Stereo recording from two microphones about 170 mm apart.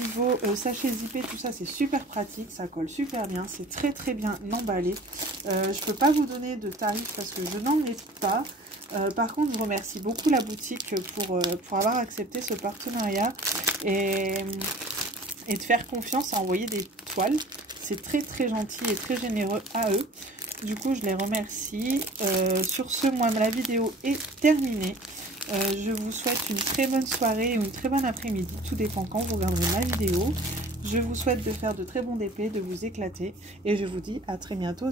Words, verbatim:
Niveau euh, sachet zippé, tout ça, c'est super pratique, ça colle super bien, c'est très très bien emballé. Euh, je ne peux pas vous donner de tarif parce que je n'en ai pas. Euh, par contre, je remercie beaucoup la boutique pour, euh, pour avoir accepté ce partenariat et, et de faire confiance à envoyer des toiles. C'est très très gentil et très généreux à eux. Du coup, je les remercie. Euh, sur ce, moi, la vidéo est terminée. Euh, je vous souhaite une très bonne soirée ou une très bonne après-midi. Tout dépend quand vous regarderez ma vidéo. Je vous souhaite de faire de très bons D P, de vous éclater. Et je vous dis à très bientôt.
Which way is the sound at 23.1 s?
45° right (ahead or behind).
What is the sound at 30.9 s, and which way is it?
Speech, 45° right (ahead or behind).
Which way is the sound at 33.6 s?
30° right (ahead or behind).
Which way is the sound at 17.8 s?
50° right (ahead or behind).